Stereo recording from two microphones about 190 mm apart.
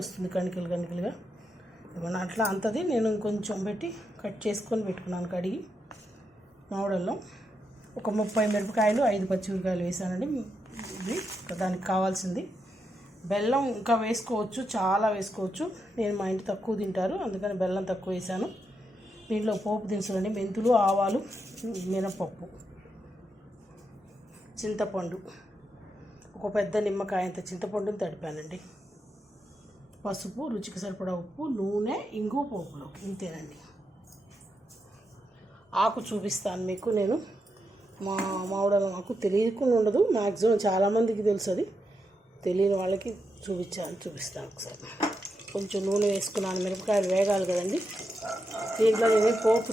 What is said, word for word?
వస్తుంది కణికలు కణికలుగా. ఇవన్నీ అట్లా అంతది నేను కొంచెం పెట్టి కట్ చేసుకొని పెట్టుకున్నాను కడిగి. మామిడల్లో ఒక ముప్పై మిరపకాయలు, ఐదు పచ్చిమిరపకాయలు వేసానండి. ఇది దానికి కావాల్సింది. బెల్లం ఇంకా వేసుకోవచ్చు, చాలా వేసుకోవచ్చు. నేను మా ఇంటి తక్కువ తింటారు, అందుకని బెల్లం తక్కువ వేసాను. దీంట్లో పోపు దినుసులండి, మెంతులు, ఆవాలు, మినపప్పు, చింతపండు, ఒక పెద్ద నిమ్మకాయ అంత చింతపండుని తడిపానండి. పసుపు, రుచికి సరిపడా ఉప్పు, నూనె, ఇంగు, పోపులో ఇంతేనండి. ఆకు చూపిస్తాను మీకు నేను. మా మామిడాల ఆకు తెలియకుండా ఉండదు, మ్యాక్సిమం చాలామందికి తెలుసు. అది తెలియని వాళ్ళకి చూపించాను చూపిస్తాను ఒకసారి. కొంచెం నూనె వేసుకున్నాను, మిరపకాయలు వేగాలి కదండి. దీంట్లో నేను పోపు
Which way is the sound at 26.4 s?
Centre (ahead or behind).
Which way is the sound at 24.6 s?
Centre (ahead or behind).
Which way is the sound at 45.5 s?
Centre (ahead or behind).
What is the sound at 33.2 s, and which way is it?
Speech, centre (ahead or behind).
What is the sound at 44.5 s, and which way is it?
Speech, 15° left (ahead or behind).